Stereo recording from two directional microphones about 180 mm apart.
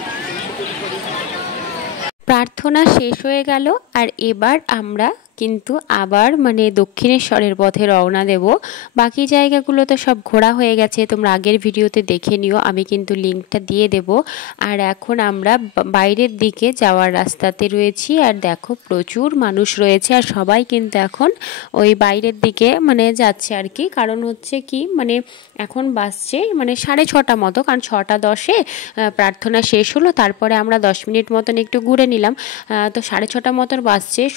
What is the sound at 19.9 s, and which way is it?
A woman's voice, 70° left (ahead or behind).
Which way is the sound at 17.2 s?
50° left (ahead or behind).